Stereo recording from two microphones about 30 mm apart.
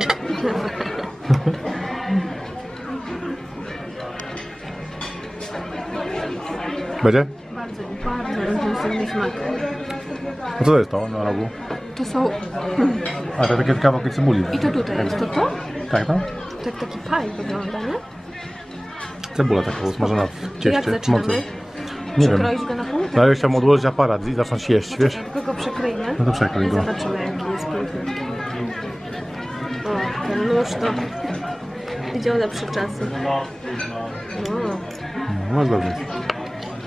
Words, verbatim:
Będzie? Bardzo, bardzo intensywny smak. A co to jest to na rogu? To są... A, to takie kawałki cebuli. I to tutaj jest to to? Tak, no. Tak taki paj wygląda, nie? Cebula taka usmażona w cieście. Jak zaczynamy? Nie wiem. Przekroić go na pół? No ja chciałem odłożyć aparat i zacząć jeść, wiesz? Ja tylko go przekryjmy. No to przekryj go. Zobaczymy, jaki jest piękny. O, ten nóż to widział lepsze czasy. No, no dobrze.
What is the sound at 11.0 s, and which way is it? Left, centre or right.
Speech, centre.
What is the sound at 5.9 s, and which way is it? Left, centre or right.
Chatter, centre.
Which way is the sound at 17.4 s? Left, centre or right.
Centre.